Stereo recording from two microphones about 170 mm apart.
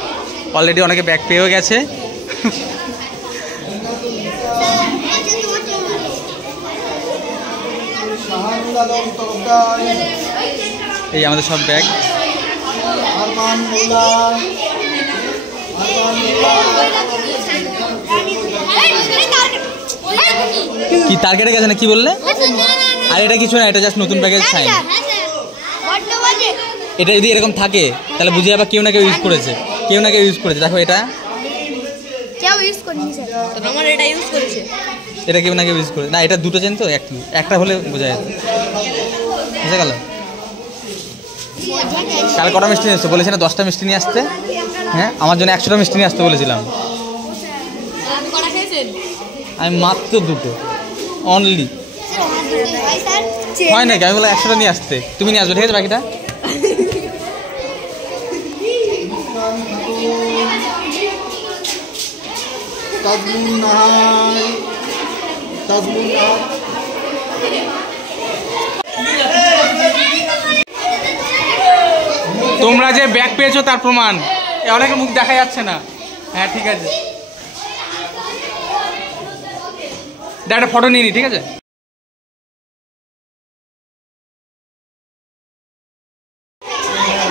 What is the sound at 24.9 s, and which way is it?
Children playing, 45° left (ahead or behind).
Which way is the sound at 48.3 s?
30° left (ahead or behind).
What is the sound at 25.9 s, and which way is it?
Children playing, 10° left (ahead or behind).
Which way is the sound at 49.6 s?
35° left (ahead or behind).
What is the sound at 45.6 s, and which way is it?
Speech, 15° left (ahead or behind).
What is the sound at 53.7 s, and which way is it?
Speech, 10° left (ahead or behind).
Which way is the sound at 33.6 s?
90° left.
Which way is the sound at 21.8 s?
30° left (ahead or behind).